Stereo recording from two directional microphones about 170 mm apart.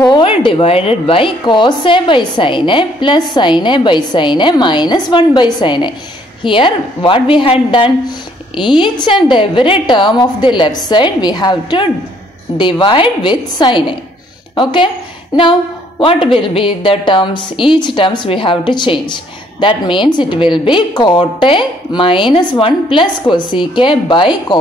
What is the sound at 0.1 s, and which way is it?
A woman's voice, 30° left (ahead or behind).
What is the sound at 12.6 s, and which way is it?
A woman's voice, 30° left (ahead or behind).